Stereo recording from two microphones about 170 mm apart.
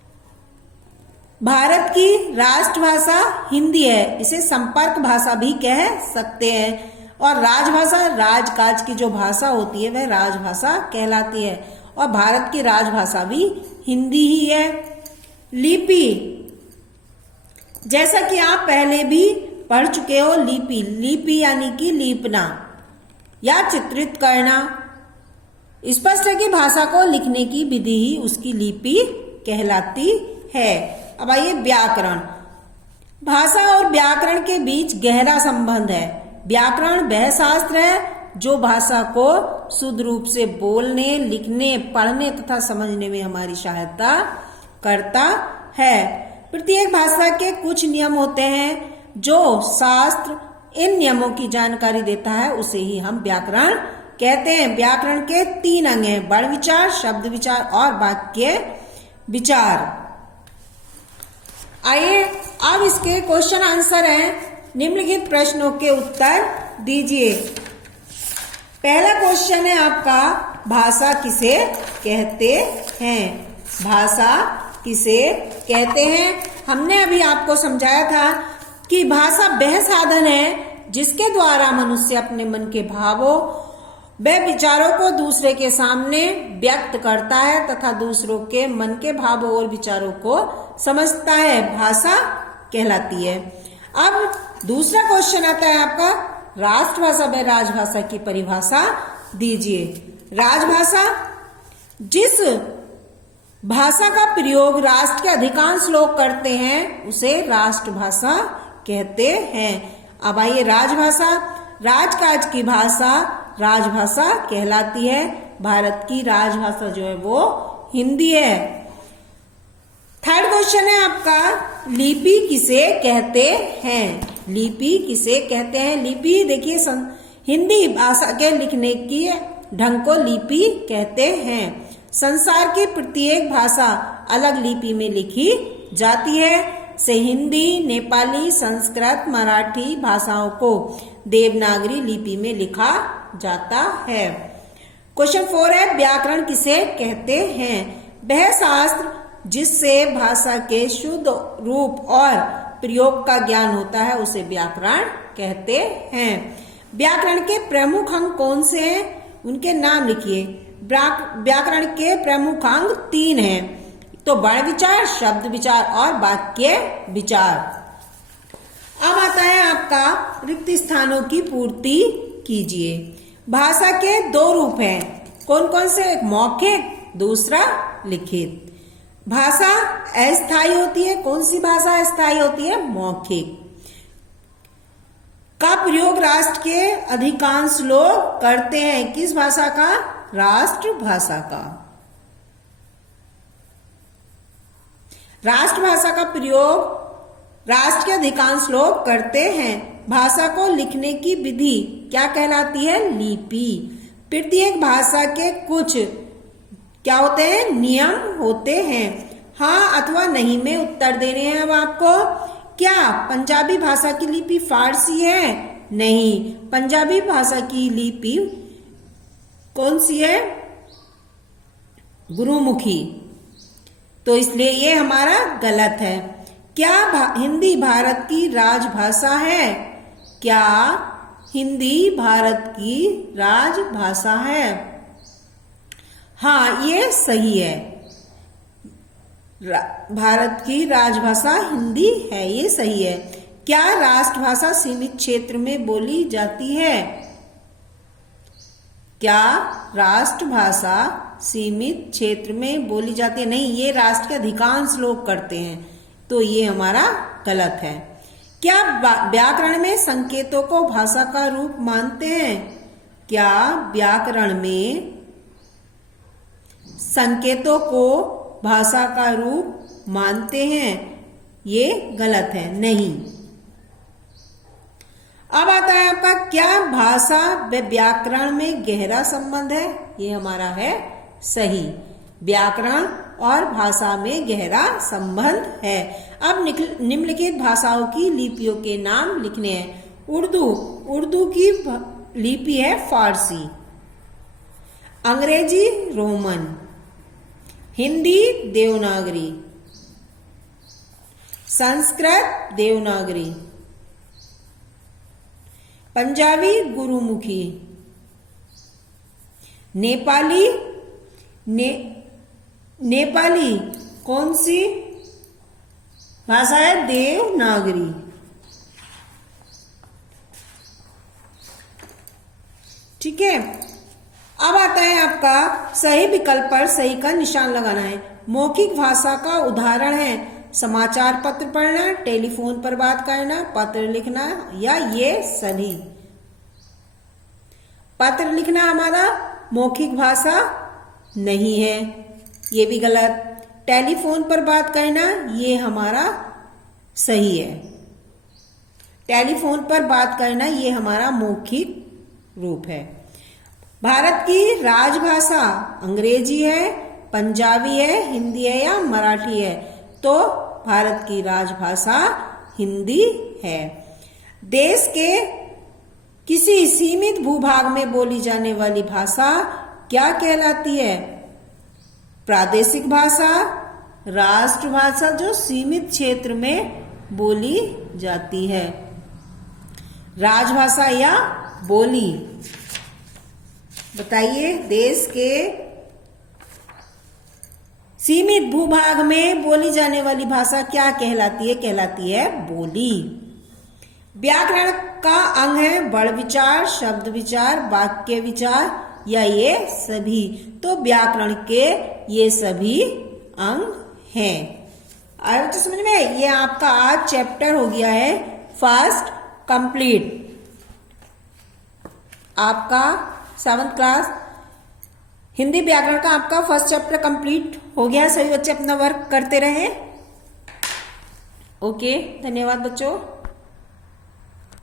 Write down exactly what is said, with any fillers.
भारत की राष्ट्रभाषा हिंदी है, इसे संपर्क भाषा भी कह सकते हैं। और राजभाषा, राजकाज की जो भाषा होती है वह राजभाषा कहलाती है, और भारत की राजभाषा भी हिंदी ही है। लिपि, जैसा कि आप पहले भी पढ़ चुके हो, लिपि लिपि यानी कि लीपना या चित्रित करना। स्पष्ट है कि भाषा को लिखने की विधि ही उसकी लिपि कहलाती है। अब आइए व्याकरण। भाषा और व्याकरण के बीच गहरा संबंध है। व्याकरण वह शास्त्र है जो भाषा को शुद्ध रूप से बोलने, लिखने, पढ़ने तथा समझने में हमारी सहायता करता है। प्रत्येक भाषा के कुछ नियम होते हैं, जो शास्त्र इन नियमों की जानकारी देता है उसे ही हम व्याकरण कहते हैं। व्याकरण के तीन अंग हैं, वर्ण विचार, शब्द विचार और वाक्य विचार। आइए अब इसके क्वेश्चन आंसर हैं। निम्नलिखित प्रश्नों के उत्तर दीजिए। पहला क्वेश्चन है आपका, भाषा किसे कहते हैं? भाषा किसे कहते हैं? हमने अभी आपको समझाया था कि भाषा वह साधन है जिसके द्वारा मनुष्य अपने मन के भावों व विचारों को दूसरे के सामने व्यक्त करता है तथा दूसरों के मन के भावों और विचारों को समझता है, भाषा कहलाती है। अब दूसरा क्वेश्चन आता है आपका, राष्ट्रभाषा व राजभाषा की परिभाषा दीजिए। राजभाषा, जिस भाषा का प्रयोग राष्ट्र के अधिकांश लोग करते हैं उसे राष्ट्रभाषा कहते हैं। अब आइए राजभाषा। राजकाज की भाषा राजभाषा कहलाती है। भारत की राजभाषा जो है वो हिंदी है। थर्ड क्वेश्चन है आपका, लिपि किसे कहते हैं? लिपि किसे कहते हैं? लिपि देखिए, हिंदी भाषा के लिखने की ढंग को लिपि कहते हैं। संसार की प्रत्येक भाषा अलग लिपि में लिखी जाती है। से हिंदी, नेपाली, संस्कृत, मराठी भाषाओं को देवनागरी लिपि में लिखा जाता है। क्वेश्चन फोर है, व्याकरण किसे कहते हैं? वह शास्त्र जिससे भाषा के शुद्ध रूप और प्रयोग का ज्ञान होता है उसे व्याकरण कहते हैं। व्याकरण के प्रमुख अंग कौन से हैं? उनके नाम लिखिए। व्याकरण के प्रमुख अंग तीन हैं, तो वर्ण विचार, शब्द विचार और वाक्य विचार। अब आता है आपका, रिक्त स्थानों की पूर्ति कीजिए। भाषा के दो रूप हैं, कौन कौन से? एक मौखिक, दूसरा लिखित। भाषा अस्थायी होती है। कौन सी भाषा अस्थायी होती है? मौखिक। का प्रयोग राष्ट्र के अधिकांश लोग करते हैं। किस भाषा का? राष्ट्रभाषा का। राष्ट्रभाषा का प्रयोग राष्ट्र के अधिकांश लोग करते हैं। भाषा को लिखने की विधि क्या कहलाती है? लिपि। प्रत्येक भाषा के कुछ क्या होते हैं? नियम होते हैं। हाँ अथवा नहीं में उत्तर देने हैं अब आपको। क्या पंजाबी भाषा की लिपि फारसी है? नहीं, पंजाबी भाषा की लिपि कौन सी है? गुरुमुखी, तो इसलिए ये हमारा गलत है। क्या भा, हिंदी भारत की राजभाषा है? क्या हिंदी भारत की राजभाषा है? हाँ, ये सही है। भारत की राजभाषा हिंदी है, ये सही है। क्या राष्ट्रभाषा सीमित क्षेत्र में बोली जाती है? क्या राष्ट्रभाषा सीमित क्षेत्र में बोली जाती है? नहीं, ये राष्ट्र के अधिकांश लोग करते हैं, तो ये हमारा गलत है। क्या व्याकरण में संकेतों को भाषा का रूप मानते हैं? क्या व्याकरण में संकेतों को भाषा का रूप मानते हैं? ये गलत है, नहीं। अब आता है आपका, क्या भाषा व व्याकरण में गहरा संबंध है? ये हमारा है सही। व्याकरण और भाषा में गहरा संबंध है। अब निम्नलिखित भाषाओं की लिपियों के नाम लिखने हैं। उर्दू, उर्दू की लिपि है फारसी। अंग्रेजी रोमन, हिंदी देवनागरी, संस्कृत देवनागरी, पंजाबी गुरुमुखी, नेपाली ने नेपाली कौन सी भाषा है? देवनागरी। ठीक है। अब आता है आपका सही विकल्प पर सही का निशान लगाना है। मौखिक भाषा का उदाहरण है समाचार पत्र पढ़ना, टेलीफोन पर बात करना, पत्र लिखना, या ये सभी। पत्र लिखना हमारा मौखिक भाषा नहीं है, ये भी गलत। टेलीफोन पर बात करना ये हमारा सही है। टेलीफोन पर बात करना ये हमारा मौखिक रूप है। भारत की राजभाषा अंग्रेजी है, पंजाबी है, हिंदी है या मराठी है? तो भारत की राजभाषा हिंदी है। देश के किसी सीमित भूभाग में बोली जाने वाली भाषा क्या कहलाती है? प्रादेशिक भाषा, राष्ट्रभाषा जो सीमित क्षेत्र में बोली जाती है, राजभाषा या बोली। बताइए, देश के सीमित भूभाग में बोली जाने वाली भाषा क्या कहलाती है? कहलाती है बोली। व्याकरण का अंग है बड़ विचार, शब्द विचार, वाक्य विचार, या ये सभी? तो व्याकरण के ये सभी अंग हैं। आया तो समझ में? ये आपका आज चैप्टर हो गया है फर्स्ट कंप्लीट। आपका सेवंथ क्लास हिंदी व्याकरण का आपका फर्स्ट चैप्टर कंप्लीट हो गया। सभी बच्चे अपना वर्क करते रहे। ओके, धन्यवाद बच्चों।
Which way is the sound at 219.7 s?
45° right (ahead or behind).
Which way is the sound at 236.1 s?
40° right (ahead or behind).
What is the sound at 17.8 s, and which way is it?
A woman's voice, 40° right (ahead or behind).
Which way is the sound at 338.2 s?
35° right (ahead or behind).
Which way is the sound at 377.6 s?
40° right (ahead or behind).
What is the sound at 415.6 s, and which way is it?
A woman's voice, 30° right (ahead or behind).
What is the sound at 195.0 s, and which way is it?
A woman's voice, 40° right (ahead or behind).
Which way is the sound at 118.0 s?
35° right (ahead or behind).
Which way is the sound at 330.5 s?
35° right (ahead or behind).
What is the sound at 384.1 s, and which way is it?
Speech, 55° right (ahead or behind).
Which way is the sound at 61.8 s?
35° right (ahead or behind).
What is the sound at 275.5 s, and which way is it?
Music, 40° right (ahead or behind).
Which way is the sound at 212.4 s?
40° right (ahead or behind).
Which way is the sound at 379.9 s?
40° right (ahead or behind).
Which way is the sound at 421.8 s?
30° right (ahead or behind).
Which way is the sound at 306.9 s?
40° right (ahead or behind).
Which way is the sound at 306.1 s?
40° right (ahead or behind).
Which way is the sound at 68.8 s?
40° right (ahead or behind).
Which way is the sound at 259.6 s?
35° right (ahead or behind).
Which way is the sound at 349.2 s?
45° right (ahead or behind).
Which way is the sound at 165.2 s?
35° right (ahead or behind).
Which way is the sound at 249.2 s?
40° right (ahead or behind).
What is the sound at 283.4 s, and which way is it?
A woman's voice, 35° right (ahead or behind).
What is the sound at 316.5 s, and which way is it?
A woman's voice, 45° right (ahead or behind).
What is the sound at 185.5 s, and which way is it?
A woman's voice, 40° right (ahead or behind).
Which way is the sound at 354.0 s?
40° right (ahead or behind).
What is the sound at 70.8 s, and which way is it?
Speech, 40° right (ahead or behind).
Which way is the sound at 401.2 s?
40° right (ahead or behind).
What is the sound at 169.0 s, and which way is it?
A woman's voice, 45° right (ahead or behind).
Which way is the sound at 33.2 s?
35° right (ahead or behind).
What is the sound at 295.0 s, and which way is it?
A woman's voice, 40° right (ahead or behind).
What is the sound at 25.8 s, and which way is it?
A woman's voice, 35° right (ahead or behind).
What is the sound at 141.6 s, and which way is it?
A woman's voice, 40° right (ahead or behind).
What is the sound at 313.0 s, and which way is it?
A woman's voice, 40° right (ahead or behind).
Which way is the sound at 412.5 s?
30° right (ahead or behind).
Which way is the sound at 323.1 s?
45° right (ahead or behind).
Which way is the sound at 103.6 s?
35° right (ahead or behind).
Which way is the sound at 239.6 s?
40° right (ahead or behind).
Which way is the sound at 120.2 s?
40° right (ahead or behind).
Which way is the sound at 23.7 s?
35° right (ahead or behind).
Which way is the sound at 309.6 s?
40° right (ahead or behind).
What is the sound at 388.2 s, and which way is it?
A woman's voice, 40° right (ahead or behind).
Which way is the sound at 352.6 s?
40° right (ahead or behind).